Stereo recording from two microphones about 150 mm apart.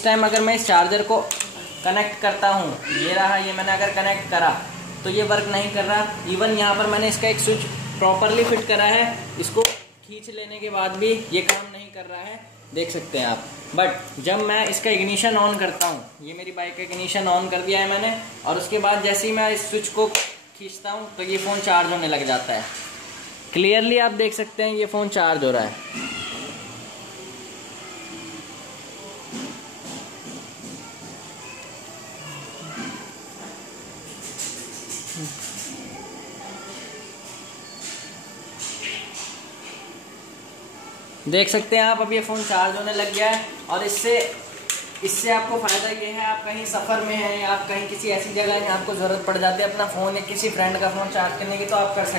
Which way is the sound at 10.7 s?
40° left (ahead or behind).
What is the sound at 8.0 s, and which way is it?
Speech, 50° left (ahead or behind).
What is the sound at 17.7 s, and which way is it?
Speech, 40° left (ahead or behind).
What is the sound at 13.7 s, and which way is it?
Speech, 50° left (ahead or behind).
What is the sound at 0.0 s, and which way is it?
Speech, 35° left (ahead or behind).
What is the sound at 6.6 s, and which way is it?
Speech, 25° left (ahead or behind).